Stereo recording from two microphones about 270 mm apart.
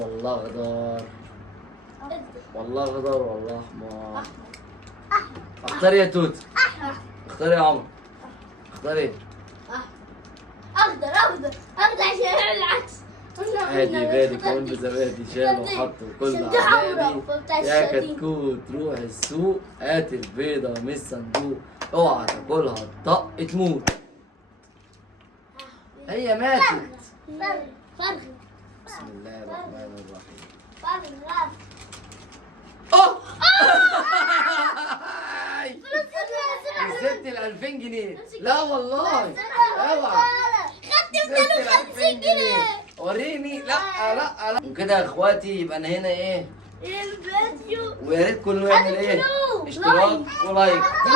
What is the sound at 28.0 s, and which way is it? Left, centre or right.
A woman's voice, centre.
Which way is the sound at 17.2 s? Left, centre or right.
Centre.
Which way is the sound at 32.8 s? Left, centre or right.
Centre.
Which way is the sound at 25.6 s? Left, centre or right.
Centre.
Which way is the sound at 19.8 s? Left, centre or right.
Centre.